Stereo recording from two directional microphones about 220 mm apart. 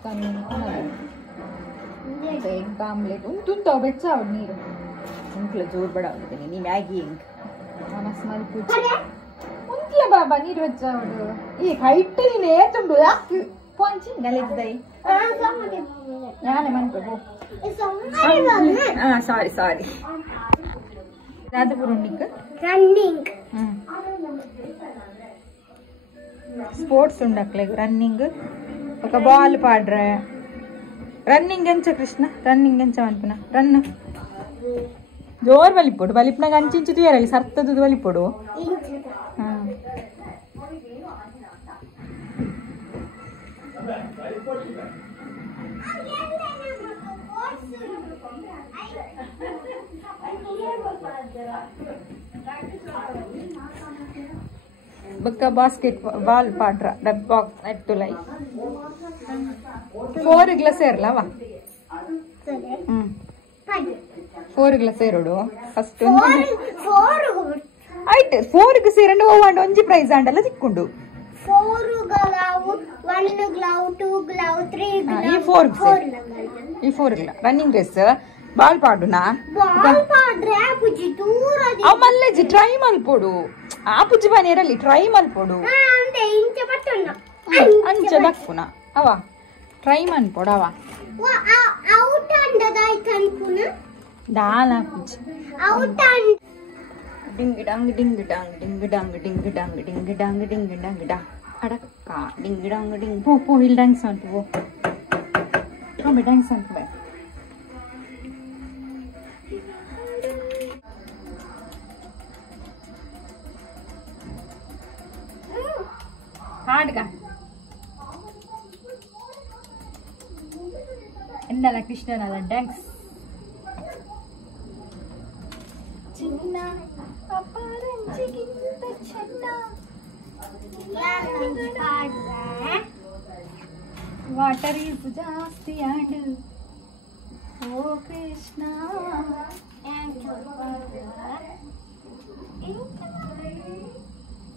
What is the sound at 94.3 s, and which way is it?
A woman's voice, centre (ahead or behind).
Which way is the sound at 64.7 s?
Centre (ahead or behind).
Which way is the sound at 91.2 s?
45° right (ahead or behind).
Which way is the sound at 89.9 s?
Centre (ahead or behind).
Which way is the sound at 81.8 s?
Centre (ahead or behind).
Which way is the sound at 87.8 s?
Centre (ahead or behind).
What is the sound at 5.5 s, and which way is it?
Speech, 5° left (ahead or behind).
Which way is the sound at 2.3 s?
5° left (ahead or behind).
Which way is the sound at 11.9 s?
5° left (ahead or behind).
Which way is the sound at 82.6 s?
Centre (ahead or behind).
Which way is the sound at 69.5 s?
10° right (ahead or behind).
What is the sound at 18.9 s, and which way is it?
Speech, 10° right (ahead or behind).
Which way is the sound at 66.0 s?
45° right (ahead or behind).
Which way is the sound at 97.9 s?
Centre (ahead or behind).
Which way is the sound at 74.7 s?
Centre (ahead or behind).